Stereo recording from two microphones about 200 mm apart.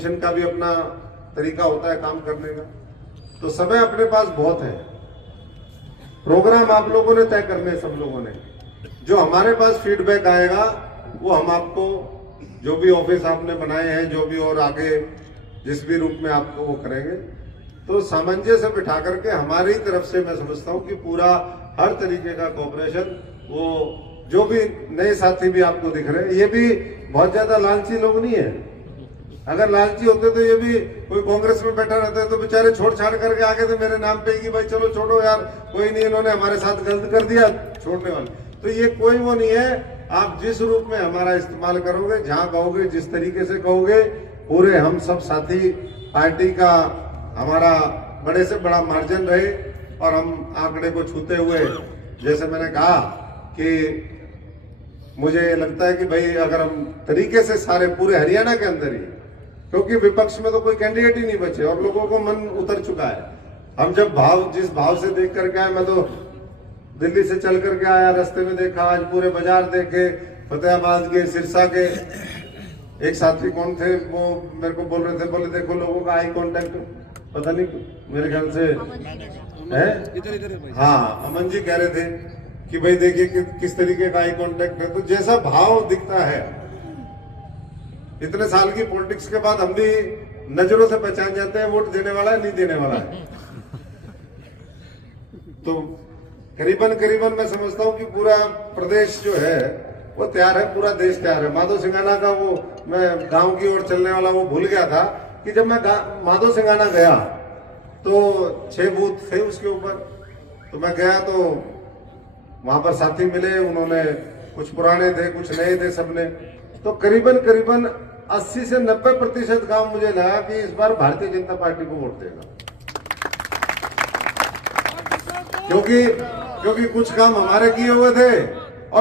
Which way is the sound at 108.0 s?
55° left (ahead or behind).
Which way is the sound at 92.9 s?
45° left (ahead or behind).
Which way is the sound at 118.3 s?
55° left (ahead or behind).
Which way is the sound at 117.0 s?
55° left (ahead or behind).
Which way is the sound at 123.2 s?
55° left (ahead or behind).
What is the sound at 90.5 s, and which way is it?
Speech, 55° left (ahead or behind).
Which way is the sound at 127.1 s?
60° left (ahead or behind).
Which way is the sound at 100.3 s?
55° left (ahead or behind).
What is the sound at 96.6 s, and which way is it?
A man's voice, 40° left (ahead or behind).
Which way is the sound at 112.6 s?
55° left (ahead or behind).